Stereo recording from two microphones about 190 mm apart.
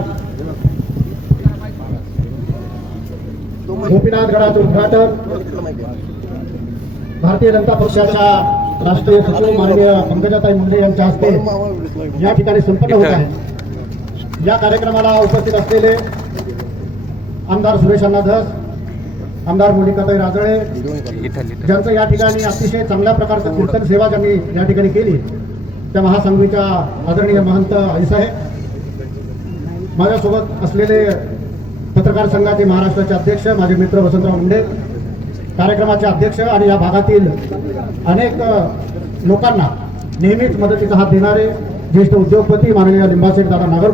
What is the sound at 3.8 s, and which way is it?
A man's voice, 50° right (ahead or behind).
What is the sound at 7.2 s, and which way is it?
A man's voice, 50° right (ahead or behind).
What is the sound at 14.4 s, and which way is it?
A man's voice, 45° right (ahead or behind).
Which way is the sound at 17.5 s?
40° right (ahead or behind).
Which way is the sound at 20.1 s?
25° right (ahead or behind).